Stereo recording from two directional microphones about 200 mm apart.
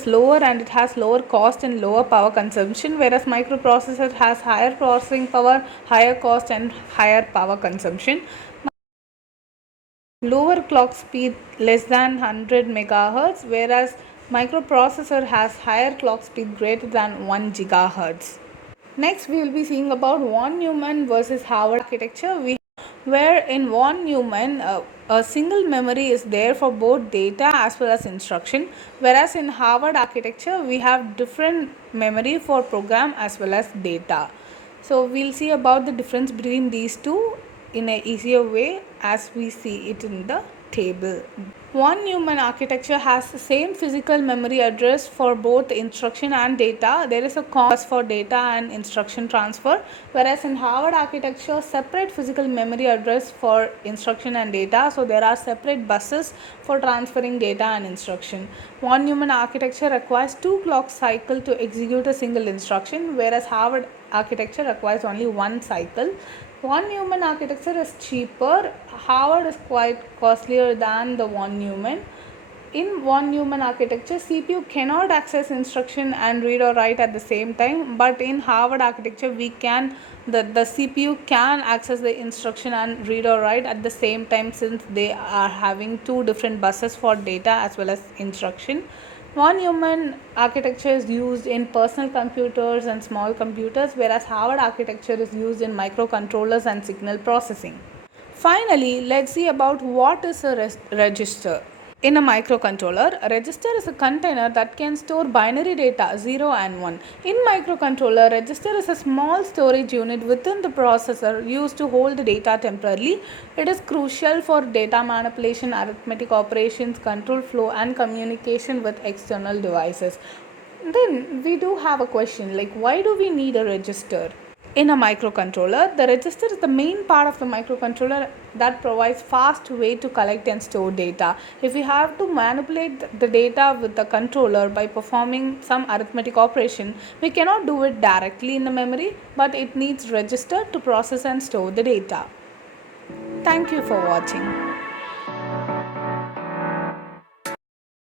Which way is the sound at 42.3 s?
30° right (ahead or behind).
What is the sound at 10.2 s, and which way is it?
A woman's voice, 30° right (ahead or behind).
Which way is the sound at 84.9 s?
30° right (ahead or behind).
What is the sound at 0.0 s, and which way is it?
Speech, 25° right (ahead or behind).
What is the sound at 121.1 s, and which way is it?
A woman's voice, 10° right (ahead or behind).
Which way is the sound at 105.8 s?
25° right (ahead or behind).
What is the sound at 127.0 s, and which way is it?
A woman's voice, 30° right (ahead or behind).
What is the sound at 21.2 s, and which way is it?
A woman's voice, 30° right (ahead or behind).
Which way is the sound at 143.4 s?
30° right (ahead or behind).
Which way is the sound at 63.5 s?
30° right (ahead or behind).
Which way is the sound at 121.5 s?
20° right (ahead or behind).